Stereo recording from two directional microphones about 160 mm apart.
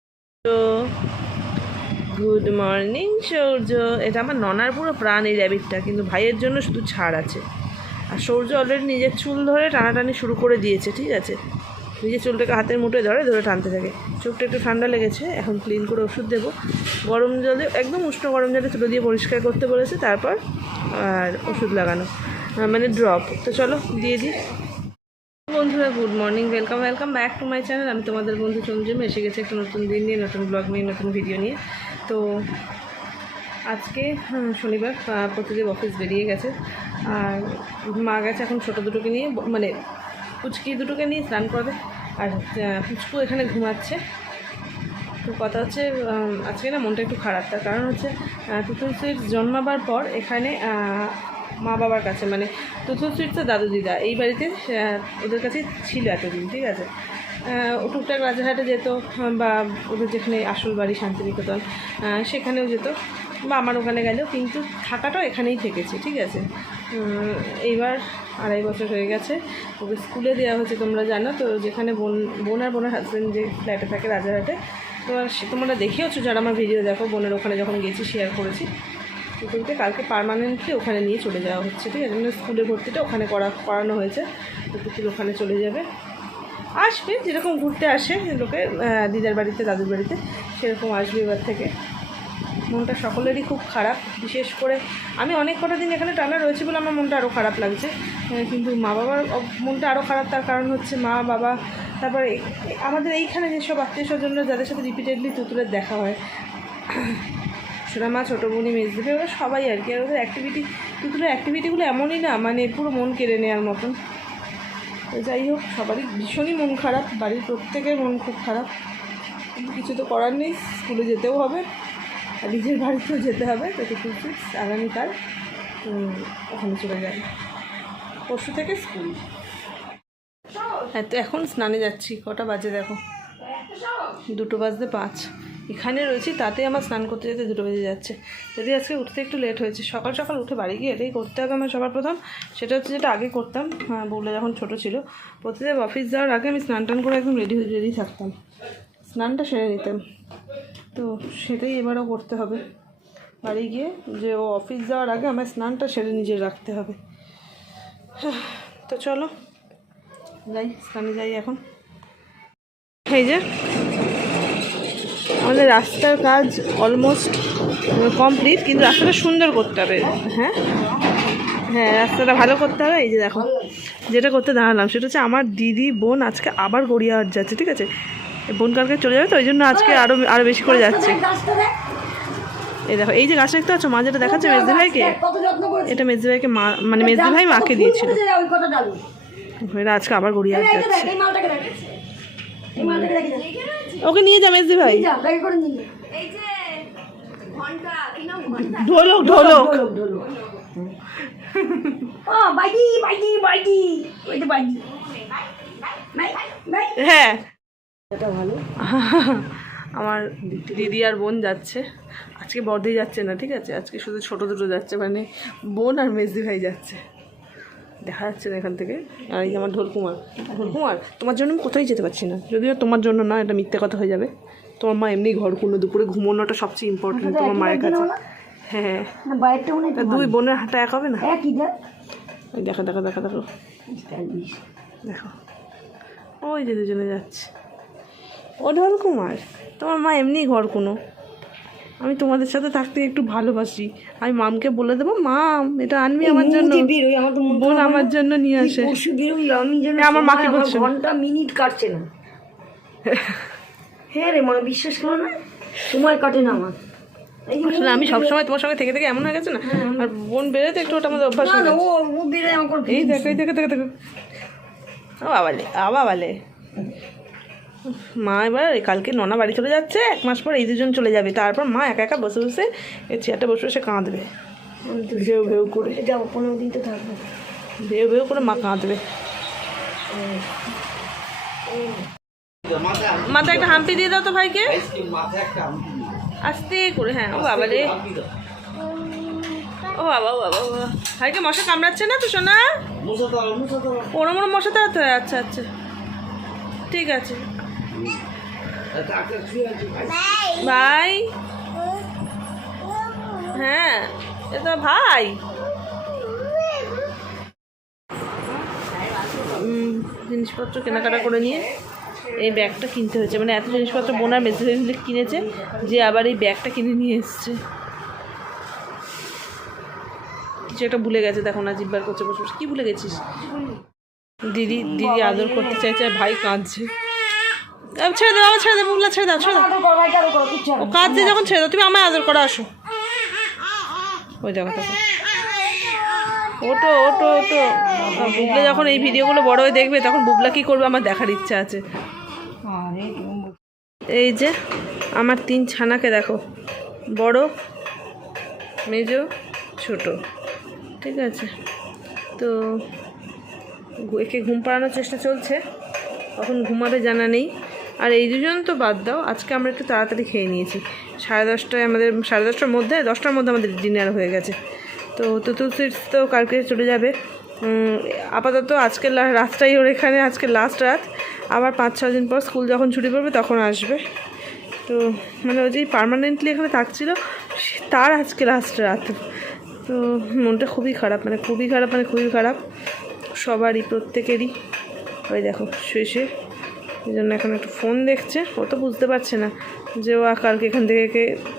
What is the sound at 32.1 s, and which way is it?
Speech, centre (ahead or behind).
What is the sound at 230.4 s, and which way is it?
A woman's voice, 15° left (ahead or behind).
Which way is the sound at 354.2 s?
5° right (ahead or behind).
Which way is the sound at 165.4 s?
15° left (ahead or behind).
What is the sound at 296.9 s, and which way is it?
Speech, 5° left (ahead or behind).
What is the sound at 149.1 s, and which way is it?
Speech, 5° right (ahead or behind).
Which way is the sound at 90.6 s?
15° left (ahead or behind).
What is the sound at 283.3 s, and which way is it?
Speech, 5° left (ahead or behind).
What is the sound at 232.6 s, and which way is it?
Speech, 35° left (ahead or behind).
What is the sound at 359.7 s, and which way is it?
Speech, 15° left (ahead or behind).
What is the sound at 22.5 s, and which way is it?
A man's voice, 10° left (ahead or behind).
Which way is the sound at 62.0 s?
5° left (ahead or behind).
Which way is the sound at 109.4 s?
5° left (ahead or behind).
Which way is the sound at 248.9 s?
45° left (ahead or behind).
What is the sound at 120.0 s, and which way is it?
A woman's voice, 5° left (ahead or behind).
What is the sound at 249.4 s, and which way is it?
A woman's voice, 15° left (ahead or behind).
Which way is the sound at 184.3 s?
25° left (ahead or behind).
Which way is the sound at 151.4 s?
45° right (ahead or behind).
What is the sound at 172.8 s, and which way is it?
Speech, 15° left (ahead or behind).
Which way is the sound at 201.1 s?
15° right (ahead or behind).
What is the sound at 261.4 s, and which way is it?
A woman's voice, 30° left (ahead or behind).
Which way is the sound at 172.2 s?
Centre (ahead or behind).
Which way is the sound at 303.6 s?
15° left (ahead or behind).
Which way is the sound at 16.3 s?
5° left (ahead or behind).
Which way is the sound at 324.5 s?
Centre (ahead or behind).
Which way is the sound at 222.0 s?
15° right (ahead or behind).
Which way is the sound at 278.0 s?
Centre (ahead or behind).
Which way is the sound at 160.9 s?
5° right (ahead or behind).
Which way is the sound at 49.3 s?
Centre (ahead or behind).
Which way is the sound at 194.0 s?
30° left (ahead or behind).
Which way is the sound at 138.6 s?
10° left (ahead or behind).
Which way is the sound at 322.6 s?
Centre (ahead or behind).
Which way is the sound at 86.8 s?
5° left (ahead or behind).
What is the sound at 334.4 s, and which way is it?
A man's voice, 5° right (ahead or behind).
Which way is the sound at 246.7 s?
45° left (ahead or behind).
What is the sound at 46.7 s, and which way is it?
A woman's voice, 5° left (ahead or behind).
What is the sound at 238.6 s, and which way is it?
A woman's voice, 25° left (ahead or behind).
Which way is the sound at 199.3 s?
30° left (ahead or behind).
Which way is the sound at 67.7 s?
5° left (ahead or behind).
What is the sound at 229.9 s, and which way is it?
A woman's voice, 15° left (ahead or behind).